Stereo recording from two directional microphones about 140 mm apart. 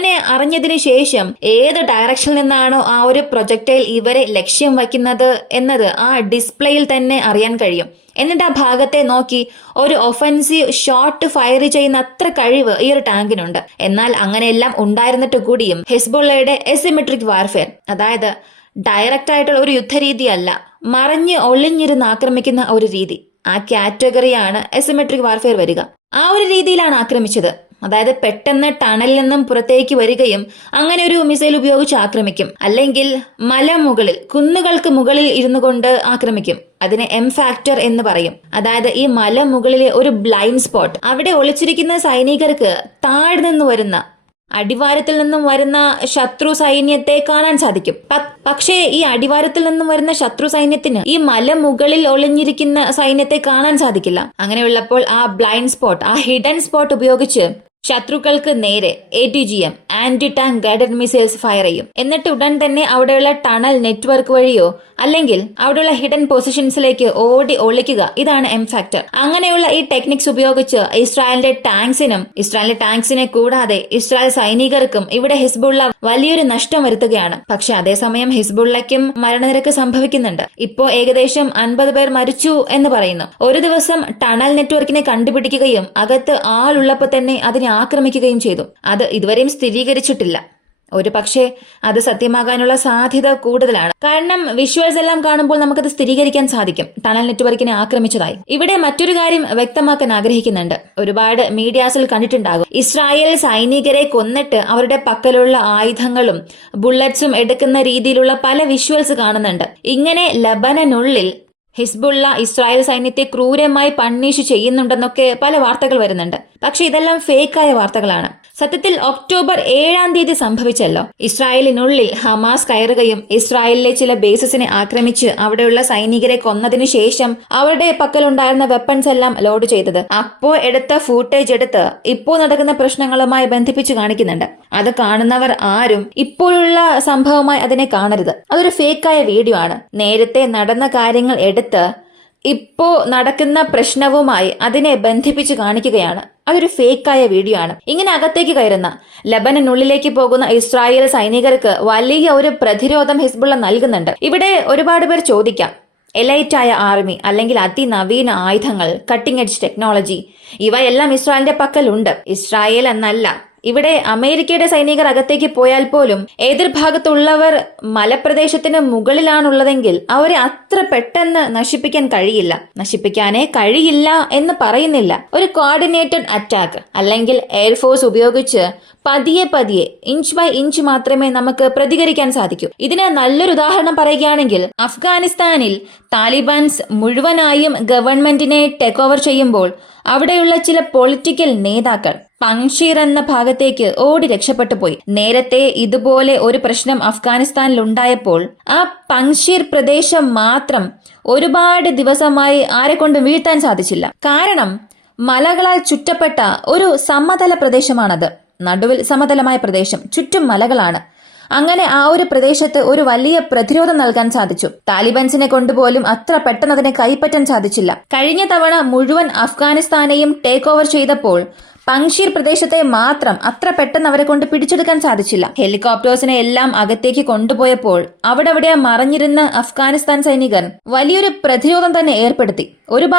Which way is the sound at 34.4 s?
50° left (ahead or behind).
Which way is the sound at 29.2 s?
45° left (ahead or behind).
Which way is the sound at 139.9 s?
40° left (ahead or behind).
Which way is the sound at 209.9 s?
25° left (ahead or behind).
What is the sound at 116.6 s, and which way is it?
A woman's voice, 45° left (ahead or behind).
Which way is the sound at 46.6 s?
50° left (ahead or behind).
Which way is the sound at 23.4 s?
65° left (ahead or behind).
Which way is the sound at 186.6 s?
35° left (ahead or behind).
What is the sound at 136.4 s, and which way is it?
A woman's voice, 35° left (ahead or behind).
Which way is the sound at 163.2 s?
40° left (ahead or behind).